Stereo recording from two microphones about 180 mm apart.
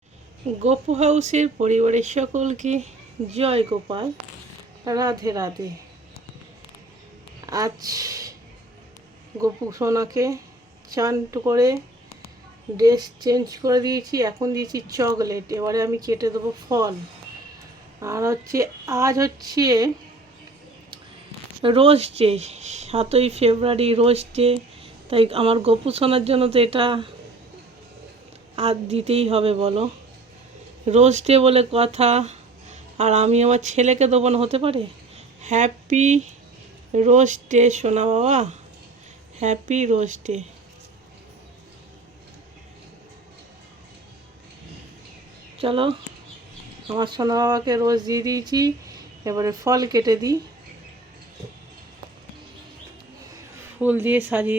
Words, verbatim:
গোপু হাউসের পরিবারের সকলকে জয় গোপাল, রাধে রাধে। আজ গোপু সোনাকে চান করে ড্রেস চেঞ্জ করে দিয়েছি, এখন দিয়েছি চকলেট। এবারে আমি কেটে দেবো ফল। আর হচ্ছে আজ হচ্ছে রোজ ডে, সাতই ফেব্রুয়ারি রোজ ডে, তাই আমার গোপু সোনার জন্য তো এটা আর দিতেই হবে বলো, রোজ ডে বলে কথা। আর আমি আমার ছেলেকে দেবো না, হতে পারে? হ্যাপি রোজ ডে সোনা বাবা, হ্যাপি রোজ ডে। চলো, আমার সোনা বাবাকে রোজ দিয়ে দিয়েছি, এবারে ফল কেটে দিই, ফুল দিয়ে সাজিয়ে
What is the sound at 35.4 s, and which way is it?
Speech, 45° right (ahead or behind).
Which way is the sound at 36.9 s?
40° right (ahead or behind).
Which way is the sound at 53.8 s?
10° right (ahead or behind).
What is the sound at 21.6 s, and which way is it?
Speech, 30° right (ahead or behind).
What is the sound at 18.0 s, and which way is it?
Speech, 15° right (ahead or behind).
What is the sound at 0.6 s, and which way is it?
Speech, 40° right (ahead or behind).